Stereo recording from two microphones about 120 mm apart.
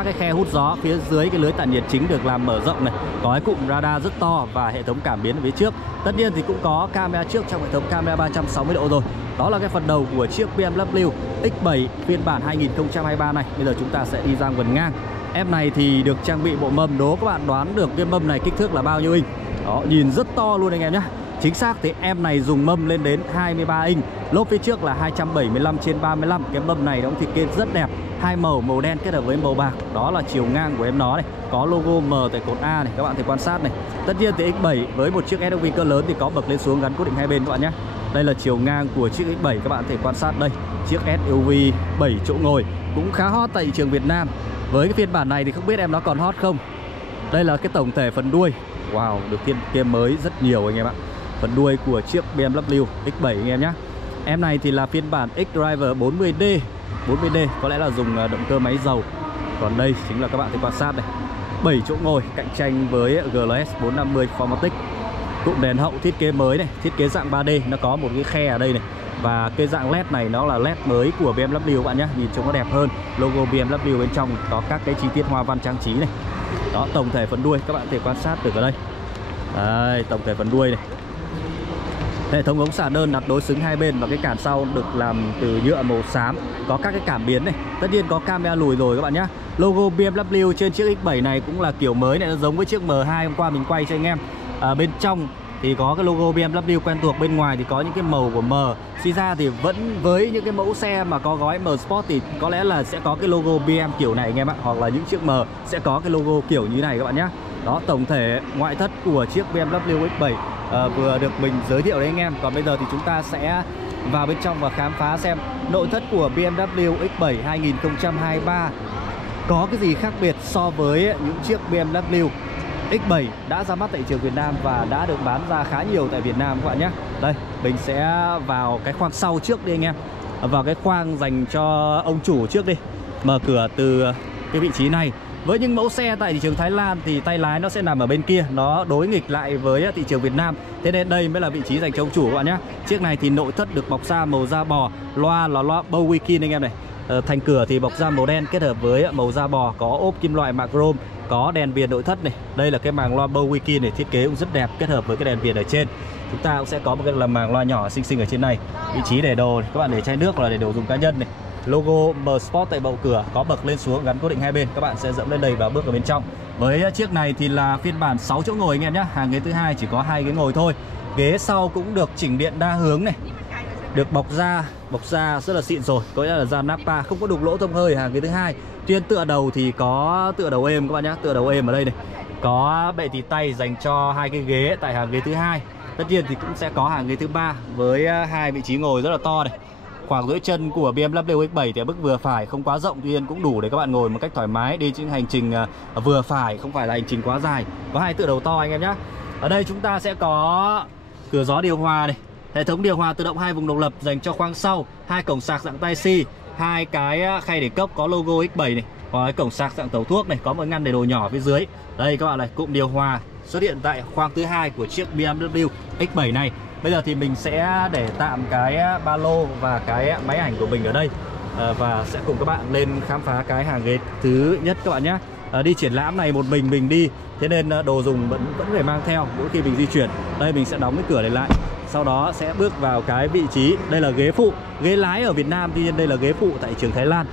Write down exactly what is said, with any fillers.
Cái khe hút gió phía dưới cái lưới tản nhiệt chính được làm mở rộng này, có cái cụm radar rất to và hệ thống cảm biến ở phía trước. Tất nhiên thì cũng có camera trước trong hệ thống camera ba trăm sáu mươi độ rồi. Đó là cái phần đầu của chiếc bê em vê X bảy phiên bản hai nghìn không trăm hai mươi ba này. Bây giờ chúng ta sẽ đi ra vần ngang. Em này thì được trang bị bộ mâm, đố các bạn đoán được cái mâm này kích thước là bao nhiêu inch. Đó, nhìn rất to luôn anh em nhé. Chính xác thì em này dùng mâm lên đến hai mươi ba inch. Lốp phía trước là hai trăm bảy mươi lăm trên ba mươi lăm. Cái mâm này nó cũng thiết kế rất đẹp, hai màu, màu đen kết hợp với màu bạc. Đó là chiều ngang của em nó này. Có logo M tại cột A này, các bạn thể quan sát này. Tất nhiên thì X bảy với một chiếc ét u vê cỡ lớn thì có bậc lên xuống gắn cố định hai bên các bạn nhé. Đây là chiều ngang của chiếc X bảy, các bạn thể quan sát đây. Chiếc ét u vê bảy chỗ ngồi cũng khá hot tại thị trường Việt Nam. Với cái phiên bản này thì không biết em nó còn hot không. Đây là cái tổng thể phần đuôi. Wow, được thiên kia mới rất nhiều anh em ạ. Phần đuôi của chiếc bê em vê X bảy anh em nhé. Em này thì là phiên bản xDriver bốn mươi D. bốn mươi D có lẽ là dùng động cơ máy dầu. Còn đây chính là các bạn thể quan sát này, bảy chỗ ngồi cạnh tranh với giê lờ ét bốn năm mươi Formatic. Cụm đèn hậu thiết kế mới này, thiết kế dạng ba D, nó có một cái khe ở đây này. Và cái dạng led này nó là led mới của bê em vê các bạn nhé, nhìn trông nó đẹp hơn. Logo bê em vê bên trong có các cái chi tiết hoa văn trang trí này. Đó, tổng thể phần đuôi các bạn có thể quan sát được ở đây. Đây, tổng thể phần đuôi này. Hệ thống ống xả đơn đặt đối xứng hai bên và cái cản sau được làm từ nhựa màu xám, có các cái cảm biến này. Tất nhiên có camera lùi rồi các bạn nhé. Logo bê em vê trên chiếc X bảy này cũng là kiểu mới này, nó giống với chiếc M hai hôm qua mình quay cho anh em. À, bên trong thì có cái logo bê em vê quen thuộc, bên ngoài thì có những cái màu của M. Suy ra thì vẫn với những cái mẫu xe mà có gói M Sport thì có lẽ là sẽ có cái logo bê em kiểu này anh em ạ. Hoặc là những chiếc M sẽ có cái logo kiểu như này các bạn nhé. Đó, tổng thể ngoại thất của chiếc bê em vê X bảy à, vừa được mình giới thiệu đến anh em. Còn bây giờ thì chúng ta sẽ vào bên trong và khám phá xem nội thất của bê em vê X bảy hai nghìn không trăm hai mươi ba có cái gì khác biệt so với những chiếc bê em vê X bảy đã ra mắt tại thị trường Việt Nam và đã được bán ra khá nhiều tại Việt Nam các bạn nhé. Đây, mình sẽ vào cái khoang sau trước đi anh em. Vào cái khoang dành cho ông chủ trước đi. Mở cửa từ cái vị trí này. Với những mẫu xe tại thị trường Thái Lan thì tay lái nó sẽ nằm ở bên kia, nó đối nghịch lại với thị trường Việt Nam. Thế nên đây mới là vị trí dành cho ông chủ các bạn nhé. Chiếc này thì nội thất được bọc da màu da bò, loa là loa Bowikin anh em này. Ờ, thành cửa thì bọc da màu đen kết hợp với màu da bò, có ốp kim loại mạ chrome, có đèn viền nội thất này. Đây là cái màng loa Bowikin này, thiết kế cũng rất đẹp kết hợp với cái đèn viền ở trên. Chúng ta cũng sẽ có một cái là màng loa nhỏ xinh xinh ở trên này. Vị trí để đồ, các bạn để chai nước là để đồ dùng cá nhân này. Logo M Sport tại bậu cửa, có bậc lên xuống gắn cố định hai bên. Các bạn sẽ dẫm lên đây và bước ở bên trong. Với chiếc này thì là phiên bản sáu chỗ ngồi anh em nhé. Hàng ghế thứ hai chỉ có hai ghế ngồi thôi. Ghế sau cũng được chỉnh điện đa hướng này, được bọc da, bọc da rất là xịn rồi, có nghĩa là da Nappa, không có đục lỗ thông hơi hàng ghế thứ hai. Tuyên tựa đầu thì có tựa đầu êm các bạn nhé, tựa đầu êm ở đây này. Có bệ tì tay dành cho hai cái ghế tại hàng ghế thứ hai. Tất nhiên thì cũng sẽ có hàng ghế thứ ba với hai vị trí ngồi rất là to này. Khoảng duỗi chân của bê em vê X bảy thì ở mức vừa phải, không quá rộng, tuy nhiên cũng đủ để các bạn ngồi một cách thoải mái đi những hành trình vừa phải, không phải là hành trình quá dài. Có hai tựa đầu to anh em nhé. Ở đây chúng ta sẽ có cửa gió điều hòa này, hệ thống điều hòa tự động hai vùng độc lập dành cho khoang sau, hai cổng sạc dạng Type-C, hai cái khay để cốc có logo X bảy này, có cái cổng sạc dạng tẩu thuốc này, có một ngăn để đồ nhỏ phía dưới. Đây các bạn này, cụm điều hòa xuất hiện tại khoang thứ hai của chiếc bê em vê X bảy này. Bây giờ thì mình sẽ để tạm cái ba lô và cái máy ảnh của mình ở đây à, và sẽ cùng các bạn lên khám phá cái hàng ghế thứ nhất các bạn nhé. À, đi triển lãm này một mình mình đi, thế nên đồ dùng vẫn vẫn phải mang theo mỗi khi mình di chuyển. Đây mình sẽ đóng cái cửa này lại, sau đó sẽ bước vào cái vị trí. Đây là ghế phụ, ghế lái ở Việt Nam, tuy nhiên đây là ghế phụ tại thị trường Thái Lan.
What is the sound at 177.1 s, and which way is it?
Speech, 35° right (ahead or behind).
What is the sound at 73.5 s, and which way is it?
Speech, 20° right (ahead or behind).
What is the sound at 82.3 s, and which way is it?
Speech, 20° right (ahead or behind).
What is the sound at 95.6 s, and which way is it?
Speech, 15° right (ahead or behind).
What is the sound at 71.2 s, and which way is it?
Speech, 20° right (ahead or behind).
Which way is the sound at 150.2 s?
20° right (ahead or behind).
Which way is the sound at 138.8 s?
30° right (ahead or behind).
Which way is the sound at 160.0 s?
15° right (ahead or behind).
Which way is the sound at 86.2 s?
20° right (ahead or behind).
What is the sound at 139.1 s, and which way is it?
Speech, 20° right (ahead or behind).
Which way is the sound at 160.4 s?
25° right (ahead or behind).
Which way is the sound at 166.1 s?
25° right (ahead or behind).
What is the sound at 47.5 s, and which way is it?
Speech, 25° right (ahead or behind).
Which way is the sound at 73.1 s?
10° right (ahead or behind).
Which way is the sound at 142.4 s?
20° right (ahead or behind).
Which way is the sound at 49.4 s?
20° right (ahead or behind).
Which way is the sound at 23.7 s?
20° right (ahead or behind).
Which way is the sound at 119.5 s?
20° right (ahead or behind).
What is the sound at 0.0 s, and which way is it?
Speech, 20° right (ahead or behind).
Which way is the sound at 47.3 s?
20° right (ahead or behind).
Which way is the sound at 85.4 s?
10° right (ahead or behind).